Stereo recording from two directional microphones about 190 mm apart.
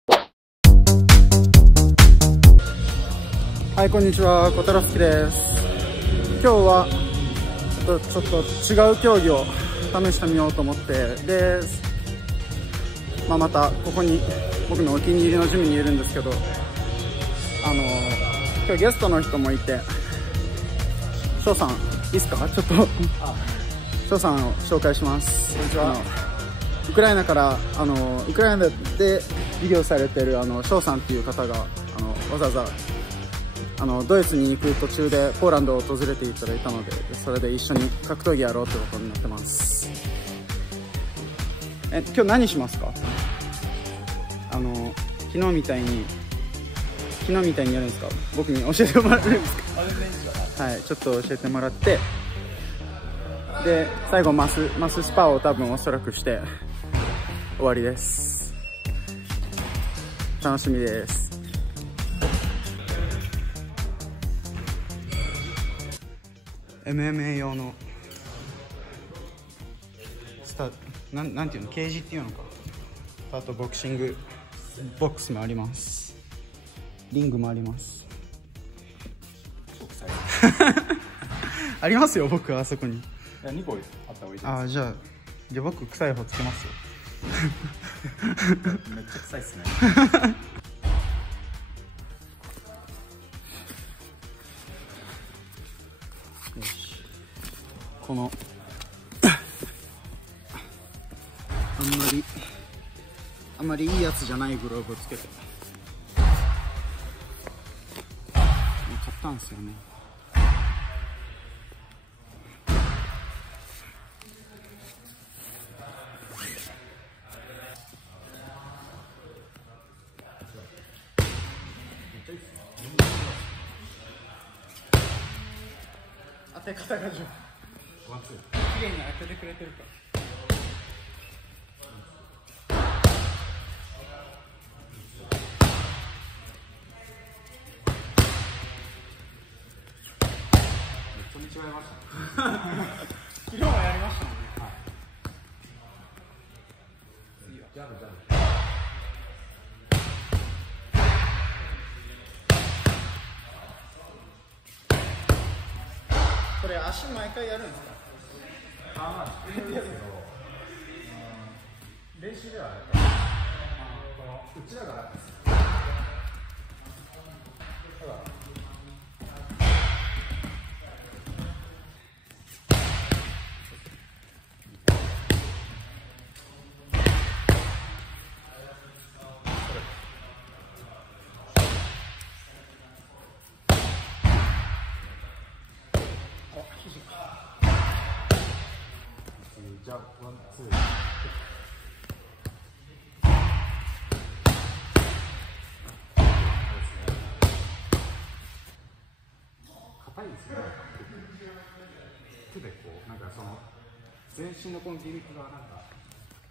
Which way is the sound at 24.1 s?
15° right (ahead or behind).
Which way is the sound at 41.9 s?
Centre (ahead or behind).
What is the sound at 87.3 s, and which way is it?
A man's voice, 15° left (ahead or behind).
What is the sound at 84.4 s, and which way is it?
A man's voice, 20° left (ahead or behind).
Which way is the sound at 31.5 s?
Centre (ahead or behind).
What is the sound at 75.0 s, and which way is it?
A man's voice, 10° left (ahead or behind).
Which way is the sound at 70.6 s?
5° left (ahead or behind).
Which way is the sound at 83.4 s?
Centre (ahead or behind).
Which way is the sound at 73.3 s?
10° left (ahead or behind).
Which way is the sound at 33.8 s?
20° right (ahead or behind).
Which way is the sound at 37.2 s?
20° right (ahead or behind).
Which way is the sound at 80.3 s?
10° left (ahead or behind).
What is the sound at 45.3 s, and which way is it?
Speech, centre (ahead or behind).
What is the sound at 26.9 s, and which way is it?
Speech, 25° right (ahead or behind).